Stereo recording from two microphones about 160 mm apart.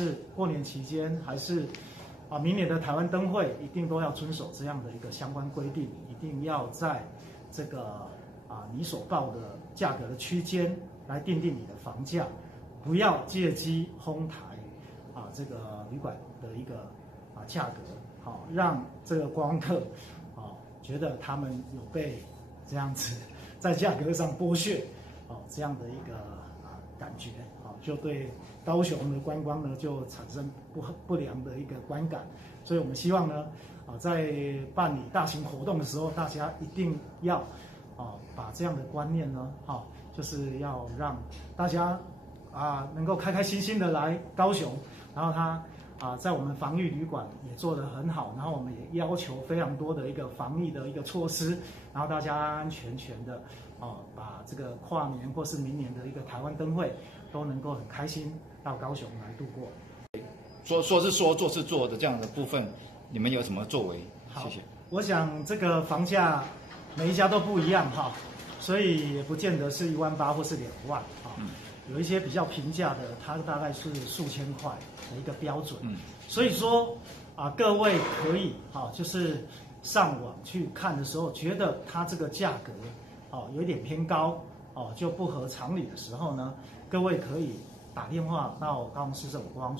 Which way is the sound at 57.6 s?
10° right (ahead or behind).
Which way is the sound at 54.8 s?
10° right (ahead or behind).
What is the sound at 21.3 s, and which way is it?
Speech, 10° right (ahead or behind).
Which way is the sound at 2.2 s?
10° right (ahead or behind).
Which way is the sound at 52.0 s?
10° right (ahead or behind).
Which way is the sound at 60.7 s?
50° right (ahead or behind).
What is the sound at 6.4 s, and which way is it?
Speech, 10° right (ahead or behind).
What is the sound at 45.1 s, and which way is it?
A man's voice, 10° right (ahead or behind).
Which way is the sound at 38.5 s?
10° right (ahead or behind).